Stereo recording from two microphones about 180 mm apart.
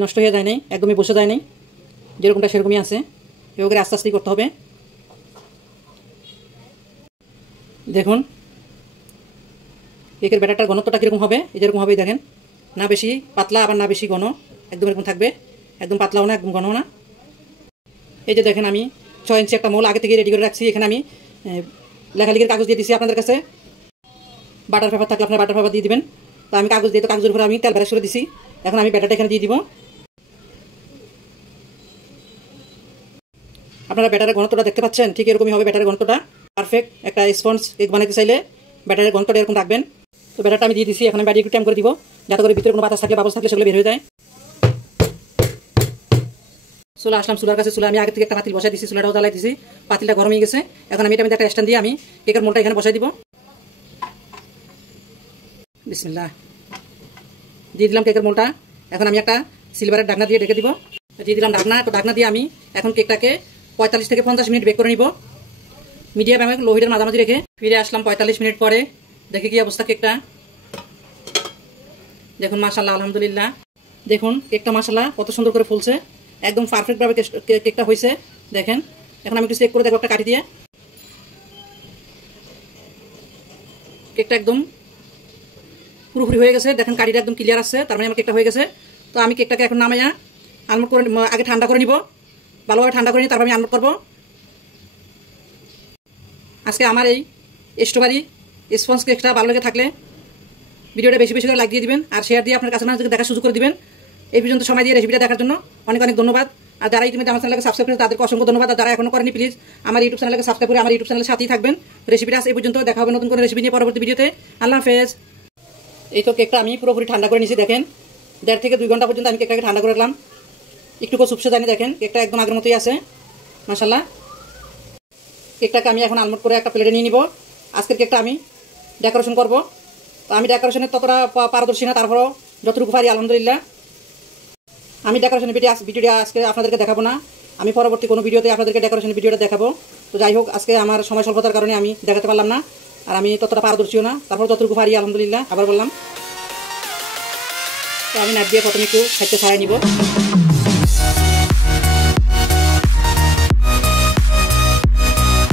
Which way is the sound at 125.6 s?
45° right (ahead or behind).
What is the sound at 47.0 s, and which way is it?
Speech, 60° right (ahead or behind).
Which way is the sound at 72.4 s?
60° right (ahead or behind).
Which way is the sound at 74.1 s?
40° right (ahead or behind).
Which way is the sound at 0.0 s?
30° right (ahead or behind).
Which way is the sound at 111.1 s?
55° right (ahead or behind).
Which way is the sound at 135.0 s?
40° right (ahead or behind).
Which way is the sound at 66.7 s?
60° right (ahead or behind).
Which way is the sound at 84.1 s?
60° right (ahead or behind).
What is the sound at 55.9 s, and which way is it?
Speech, 60° right (ahead or behind).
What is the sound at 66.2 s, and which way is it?
Speech, 60° right (ahead or behind).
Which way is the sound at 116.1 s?
45° right (ahead or behind).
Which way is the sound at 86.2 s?
55° right (ahead or behind).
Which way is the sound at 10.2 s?
35° right (ahead or behind).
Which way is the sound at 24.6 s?
40° right (ahead or behind).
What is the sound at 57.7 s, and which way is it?
Speech, 60° right (ahead or behind).